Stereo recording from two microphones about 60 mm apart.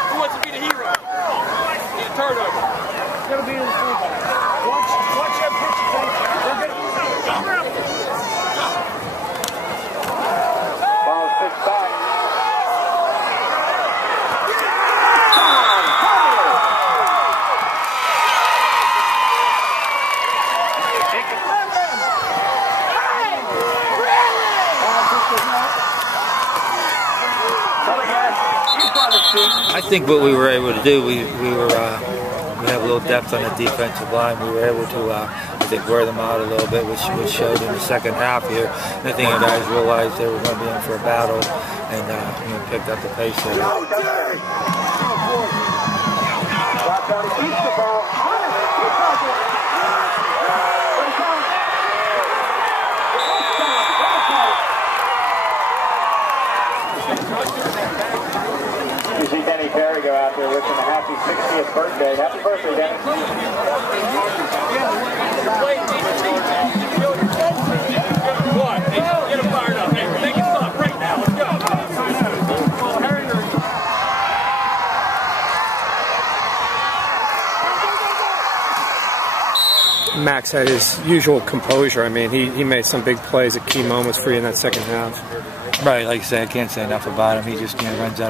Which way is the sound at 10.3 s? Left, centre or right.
Left.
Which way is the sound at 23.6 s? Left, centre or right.
Left.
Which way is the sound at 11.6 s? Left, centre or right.
Left.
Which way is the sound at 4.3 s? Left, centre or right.
Left.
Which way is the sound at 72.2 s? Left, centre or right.
Left.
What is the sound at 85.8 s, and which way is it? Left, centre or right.
Speech, centre.